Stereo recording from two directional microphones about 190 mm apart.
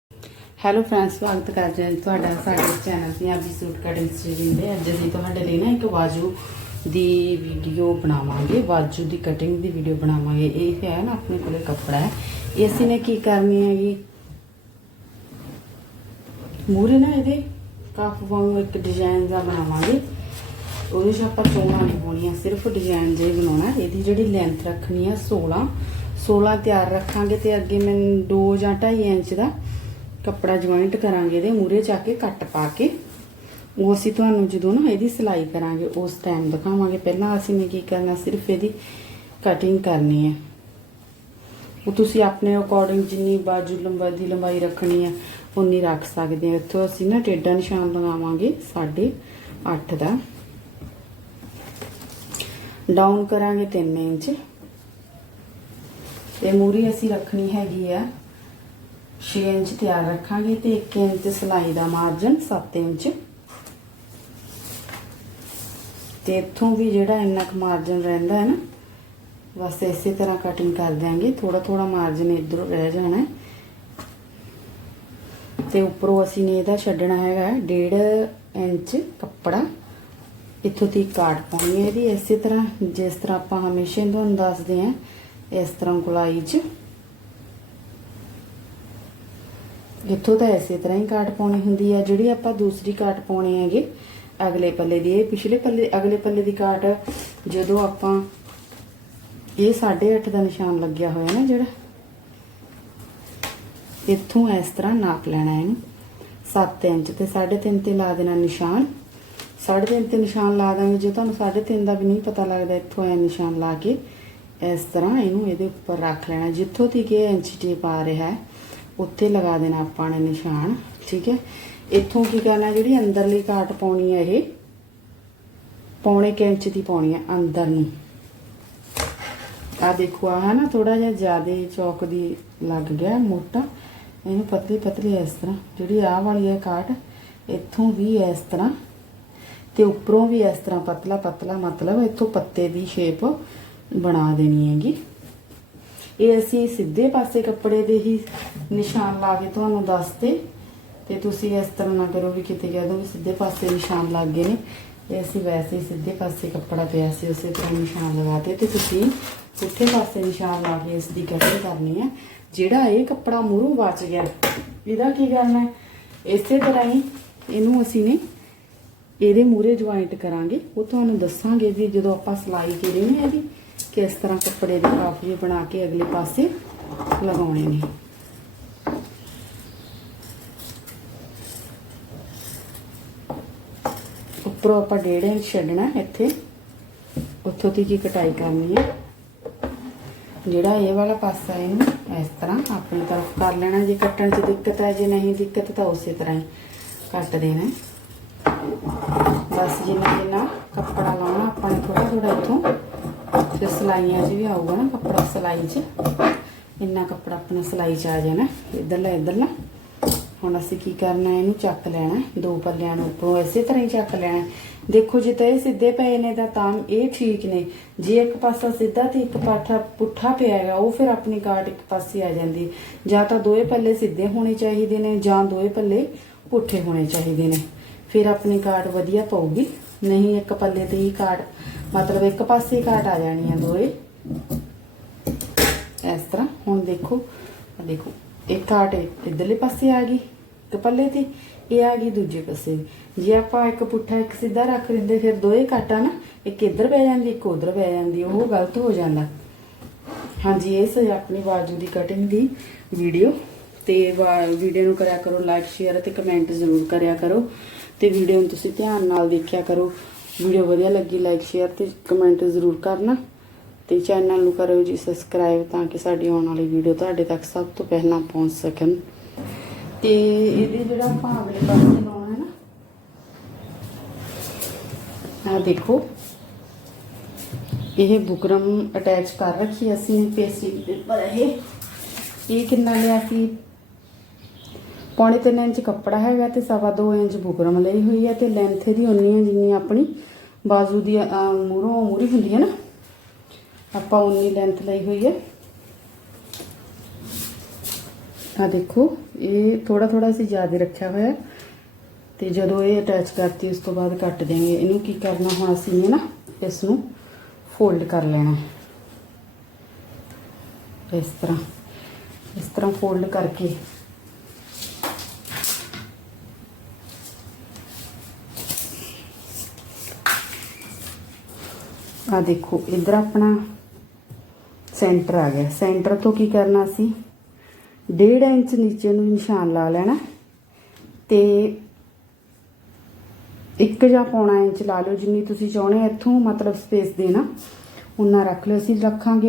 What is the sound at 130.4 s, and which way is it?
Speech, 35° right (ahead or behind).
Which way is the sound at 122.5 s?
40° right (ahead or behind).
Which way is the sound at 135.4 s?
30° right (ahead or behind).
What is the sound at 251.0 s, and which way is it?
Speech, 30° right (ahead or behind).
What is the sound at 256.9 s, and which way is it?
Speech, 45° right (ahead or behind).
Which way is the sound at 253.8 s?
65° right (ahead or behind).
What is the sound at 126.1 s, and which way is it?
Speech, 30° right (ahead or behind).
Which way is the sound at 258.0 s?
30° right (ahead or behind).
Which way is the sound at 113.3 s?
35° right (ahead or behind).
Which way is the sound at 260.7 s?
25° right (ahead or behind).